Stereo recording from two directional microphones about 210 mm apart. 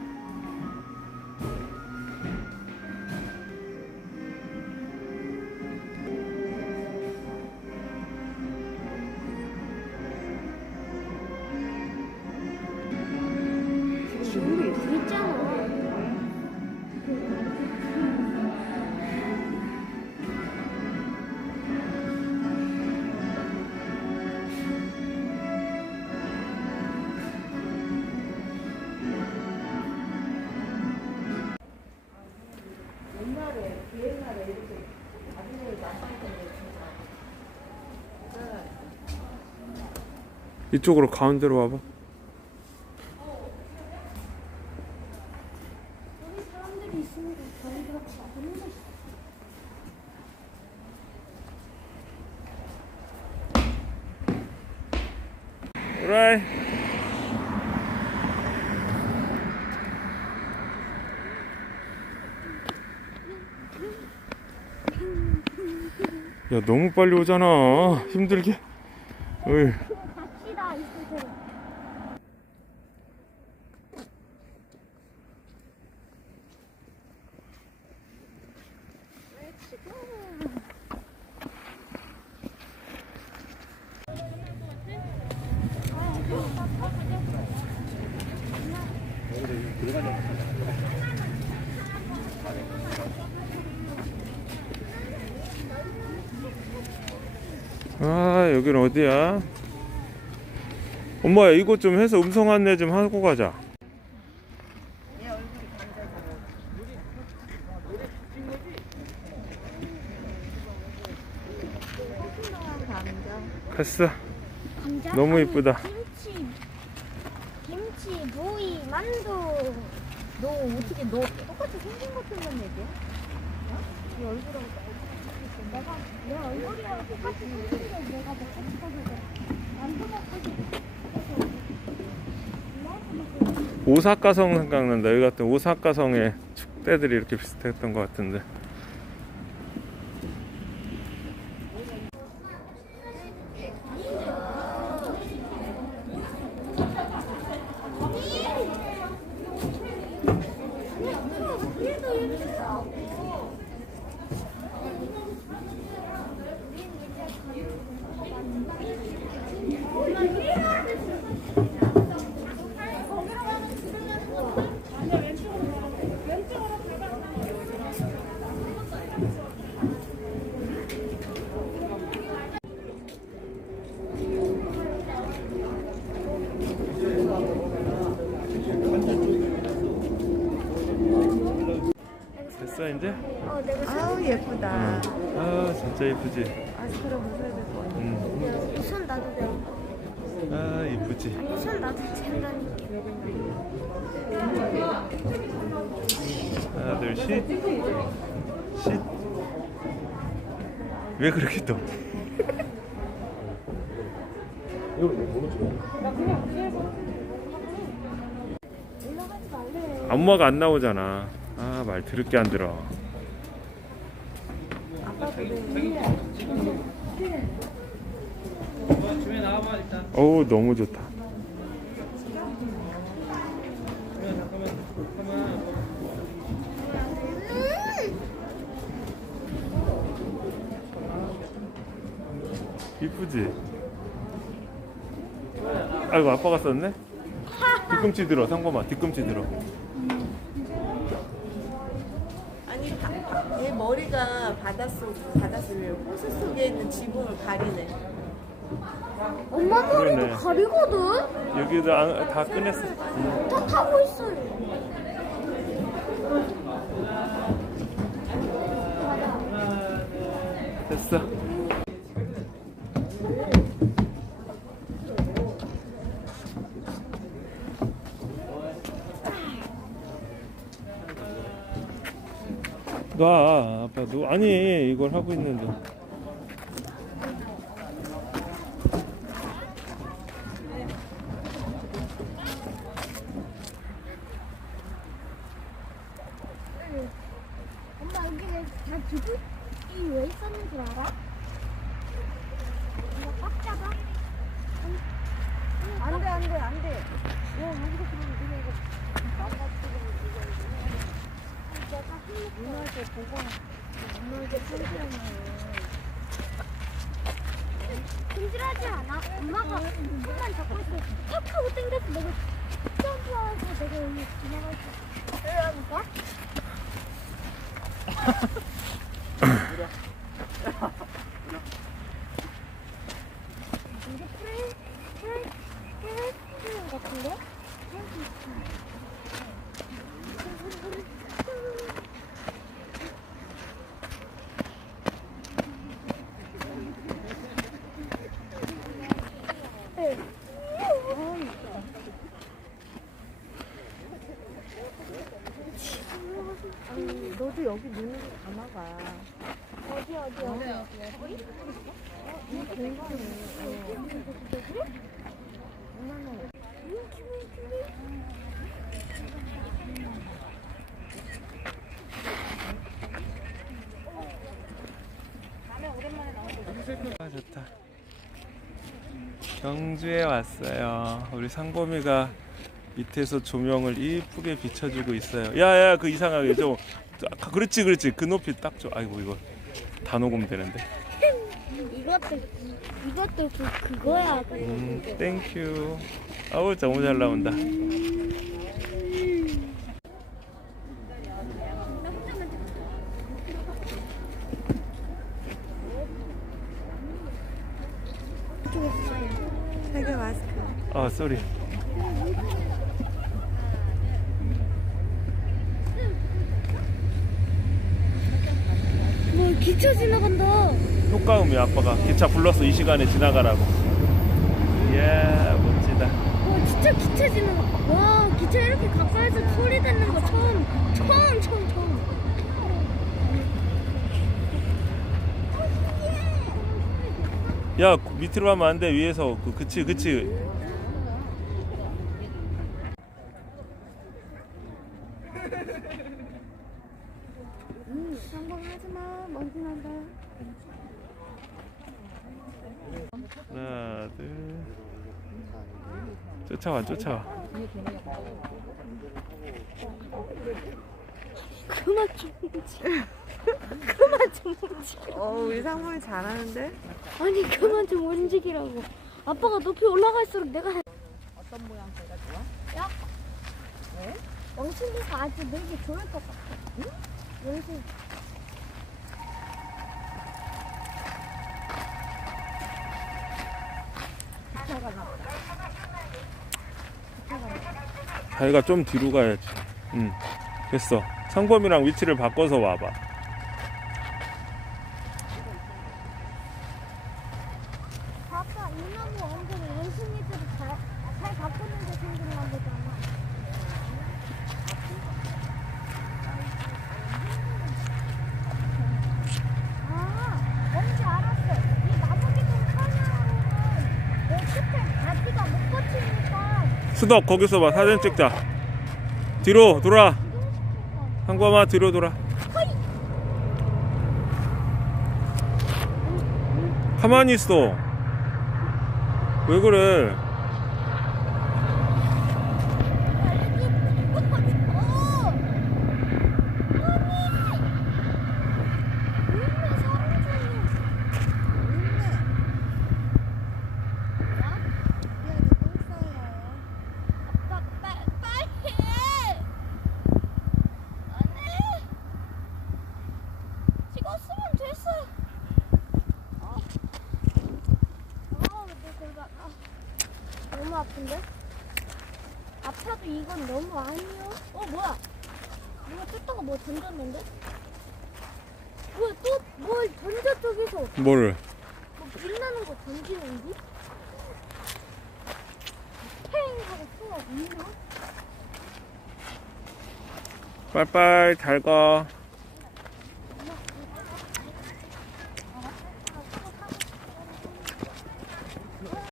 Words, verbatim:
지금이 있잖아. 옛날에, 그 옛날에 이렇게 나중에 나왔는데 진짜. 이쪽으로 가운데로 와봐. 여기 사람들이 있으니까 저희가 잡는 거 있어. Right. 야, 너무 빨리 오잖아. 힘들게. 어이. 갑시다, 있으세요. 아, 여긴 어디야? 엄마야, 이것 좀 해서 음성 안내 좀 하고 가자. 갔어. 감자, 너무 이쁘다. 김치, 김치, 보이, 만두. 너 어떻게 너 똑같이 생긴 것 같은 얘기야? 어? 네 얼굴하고 내가 내 얼굴이랑 똑같이 생긴 걸 내가 먹고 싶어서 만두 먹고 싶어. 오사카성 생각난다. 여기 같은 오사카성의 축대들이 이렇게 비슷했던 것 같은데. 됐어 이제? 어, 내가 아우 예쁘다. 응. 아 진짜 예쁘지? 아스크로 벗어야 될 것 같아. 응. 손 놔도 돼. 아 예쁘지? 아니 손 놔도 된다니까. 하나 둘 셋. 셋. 왜 그렇게 또? 엄마가 안 나오잖아. 아, 말 더럽게 안 들어. 어우, 너무 좋다. 이쁘지? 아이고, 아빠가 썼네? 뒤꿈치 들어, 상범아, 뒤꿈치 들어. 얘 머리가 바닷속, 바닷속에 호수 속에 있는 지붕을 가리네. 엄마 머리도 그러네. 가리거든? 여기도 안, 다 꺼냈어. 응. 다 타고 있어요. 됐어. 놔, 아빠, 너 아니 이걸 하고 있는데. 응. 엄마 여기는 다 두둑이 왜 있었는 줄 알아? 엄마 꽉 잡아. 응. 응, 안돼 안돼 안돼. 야 여기서 그러면 누가 이거 안 맞추고 누가 이거. 내가 힘을 보고 엄마 이제 손질하면 손질하지 않아? 엄마가 손만 잡고 있어. 탁 하고 당겨서 내가 점프하고 내가 오늘 지나갈 수 있어. 이러니까? 이게 프레 프레 프레 프레 같은데? 너도 여기 눈을 감아봐. 어디 어디 어디 어디? 어, 이 공간에. 엄마는 윙키 윙키 윙키. 밤에 오랜만에 나오고. 아 좋다. 경주에 왔어요. 우리 상범이가 밑에서 조명을 이쁘게 비춰주고 있어요. 야야 그 이상하게 좀. 그렇지 그렇지 그 높이 딱 줘. 아이고 이거 다 녹음 되는데. 이것도 이것도 그 그거야. 음 땡큐. 아우 너무 잘 나온다. 자기 마스크. 아 쏘리. 기차 지나간다. 효과음이야. 아빠가 기차 불렀어. 이 시간에 지나가라고. 이야 멋지다. 와 진짜 기차 지나가. 와 기차 이렇게 가까이서 소리 듣는 거 처음 처음 처음 처음. 야 밑으로 가면 안 돼. 위에서 그 그치 그치. 음, 성공하지마. 먼지 난다. 하나, 둘. 쫓아와, 쫓아와. 그만 좀 뭉치. 그만 좀 뭉치. 어, 우리 상범이 잘하는데? 아니, 그만 좀 움직이라고. 아빠가 높이 올라갈수록 내가 해. 어떤 모양 제가 좋아? 야? 네? 영순이가 아주 내기 좋을 것 같아. 응? 영순이. 기차가 나왔다. 기차가 나왔다. 자기가 좀 뒤로 가야지. 응. 됐어. 상범이랑 위치를 바꿔서 와봐. 아까 이 나무 엉덩이 원숭이들이 잘, 잘 바꾸는데 생겼나 보잖아. 아, 뭔지 알았어. 이 나무기둥 하나로는 내 끝에 바지가 못 버티니까. 스톱, 거기서 봐. 사진 찍자. 뒤로 돌아. 상범아 뒤로 돌아. 가만히 있어. 왜 그래? 너무 아픈데? 아파도 이건 너무 아니요. 어 뭐야? 누가 뜯다가 뭐 던졌는데? 뭐야 또 뭘 던져 저기서? 뭐를? 뭐 빛나는 거 던지는지? 팽 하고 또 없나? 빨빨 잘 가.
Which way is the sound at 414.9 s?
5° right (ahead or behind).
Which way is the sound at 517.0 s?
Centre (ahead or behind).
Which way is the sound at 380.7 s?
50° left (ahead or behind).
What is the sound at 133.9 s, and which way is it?
Speech, 5° left (ahead or behind).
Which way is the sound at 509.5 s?
Centre (ahead or behind).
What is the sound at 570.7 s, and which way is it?
Speech, 5° left (ahead or behind).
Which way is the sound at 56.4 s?
50° left (ahead or behind).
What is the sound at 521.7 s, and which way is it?
Vehicle, 25° right (ahead or behind).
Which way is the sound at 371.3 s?
Centre (ahead or behind).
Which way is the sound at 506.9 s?
Centre (ahead or behind).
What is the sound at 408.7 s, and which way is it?
Vehicle, 55° right (ahead or behind).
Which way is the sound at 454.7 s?
20° left (ahead or behind).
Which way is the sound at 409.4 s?
50° left (ahead or behind).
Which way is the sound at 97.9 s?
Centre (ahead or behind).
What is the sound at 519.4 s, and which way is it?
Speech, centre (ahead or behind).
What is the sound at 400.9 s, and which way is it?
Speech, 5° right (ahead or behind).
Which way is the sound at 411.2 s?
5° right (ahead or behind).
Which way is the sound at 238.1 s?
5° right (ahead or behind).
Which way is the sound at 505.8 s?
50° left (ahead or behind).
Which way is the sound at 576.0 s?
Centre (ahead or behind).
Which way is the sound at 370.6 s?
5° right (ahead or behind).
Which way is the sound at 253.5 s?
15° left (ahead or behind).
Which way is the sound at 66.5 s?
10° left (ahead or behind).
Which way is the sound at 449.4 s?
35° right (ahead or behind).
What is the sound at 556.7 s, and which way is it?
Speech, 20° right (ahead or behind).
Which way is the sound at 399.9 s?
10° left (ahead or behind).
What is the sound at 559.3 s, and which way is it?
Speech, centre (ahead or behind).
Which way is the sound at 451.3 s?
20° left (ahead or behind).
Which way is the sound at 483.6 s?
Centre (ahead or behind).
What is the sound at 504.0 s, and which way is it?
Vehicle, 50° left (ahead or behind).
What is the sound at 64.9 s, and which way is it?
Bird, centre (ahead or behind).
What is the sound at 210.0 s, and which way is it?
A man's voice, 5° left (ahead or behind).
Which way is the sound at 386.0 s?
50° left (ahead or behind).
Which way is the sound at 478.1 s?
5° right (ahead or behind).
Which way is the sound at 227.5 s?
15° right (ahead or behind).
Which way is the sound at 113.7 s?
5° left (ahead or behind).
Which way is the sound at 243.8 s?
20° left (ahead or behind).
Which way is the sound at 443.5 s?
Centre (ahead or behind).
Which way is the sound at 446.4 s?
Centre (ahead or behind).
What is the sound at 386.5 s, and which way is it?
Speech, 5° right (ahead or behind).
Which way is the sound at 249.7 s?
15° left (ahead or behind).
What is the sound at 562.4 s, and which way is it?
Speech, 10° right (ahead or behind).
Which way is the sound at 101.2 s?
Centre (ahead or behind).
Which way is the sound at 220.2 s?
5° right (ahead or behind).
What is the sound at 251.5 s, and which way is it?
Speech, 10° right (ahead or behind).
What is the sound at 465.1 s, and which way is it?
Speech, 10° right (ahead or behind).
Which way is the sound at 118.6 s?
Centre (ahead or behind).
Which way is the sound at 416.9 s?
50° left (ahead or behind).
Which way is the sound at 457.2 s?
20° left (ahead or behind).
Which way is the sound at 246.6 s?
20° left (ahead or behind).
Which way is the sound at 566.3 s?
Centre (ahead or behind).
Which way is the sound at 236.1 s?
5° right (ahead or behind).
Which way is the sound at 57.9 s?
25° right (ahead or behind).